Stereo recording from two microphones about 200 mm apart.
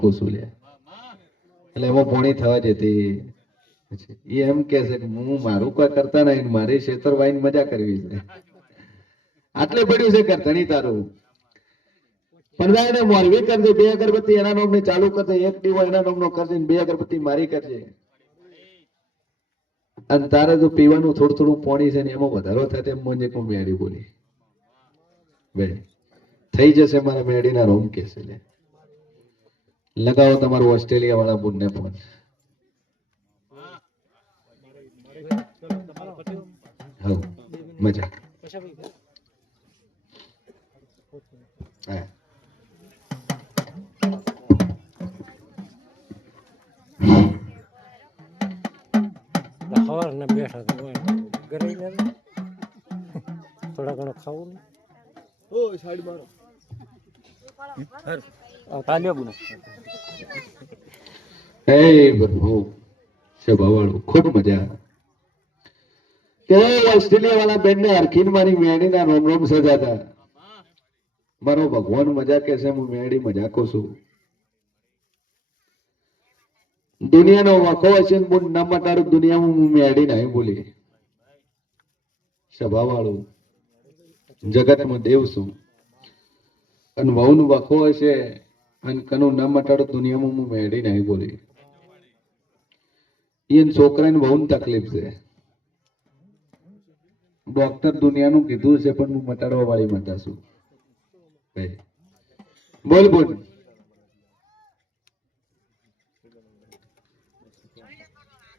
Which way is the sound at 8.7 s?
40° left (ahead or behind).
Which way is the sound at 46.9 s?
35° left (ahead or behind).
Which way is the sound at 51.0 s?
10° right (ahead or behind).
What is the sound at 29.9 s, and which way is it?
Speech, 40° left (ahead or behind).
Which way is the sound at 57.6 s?
15° right (ahead or behind).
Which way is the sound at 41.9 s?
35° left (ahead or behind).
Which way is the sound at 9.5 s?
35° left (ahead or behind).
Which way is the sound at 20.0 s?
35° left (ahead or behind).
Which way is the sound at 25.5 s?
40° left (ahead or behind).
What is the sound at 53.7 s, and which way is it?
Speech, 10° left (ahead or behind).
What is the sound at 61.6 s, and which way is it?
Speech, 35° left (ahead or behind).